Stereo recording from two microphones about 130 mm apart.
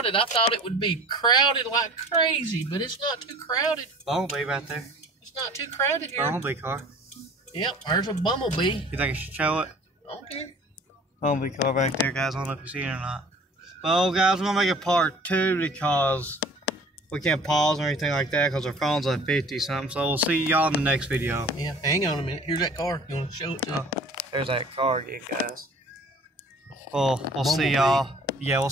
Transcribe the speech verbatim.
I thought it would be crowded like crazy, but it's not too crowded. Bumblebee right there. It's not too crowded here. Bumblebee car. Yep, there's a Bumblebee. You think I should show it? Okay. Bumblebee car back there, guys. I don't know if you see it or not. Well, guys, we're going to make a part two because we can't pause or anything like that because our phone's at fifty something. So we'll see y'all in the next video. Yeah, hang on a minute. Here's that car. You want to show it to oh, them? There's that car again, guys. Well, we'll Bumblebee. see y'all. Yeah, we'll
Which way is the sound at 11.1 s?
75° left (ahead or behind).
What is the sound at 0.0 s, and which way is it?
Speech, 45° left (ahead or behind).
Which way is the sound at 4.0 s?
5° right (ahead or behind).